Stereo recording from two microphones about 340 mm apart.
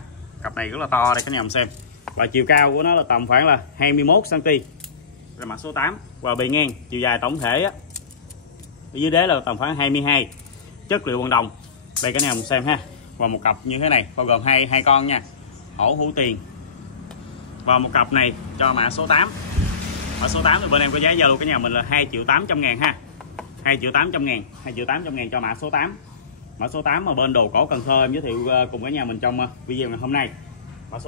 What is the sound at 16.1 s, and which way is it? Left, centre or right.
Speech, left.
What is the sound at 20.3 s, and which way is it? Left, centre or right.
Speech, centre.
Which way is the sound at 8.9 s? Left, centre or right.
Centre.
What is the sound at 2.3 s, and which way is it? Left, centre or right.
Speech, left.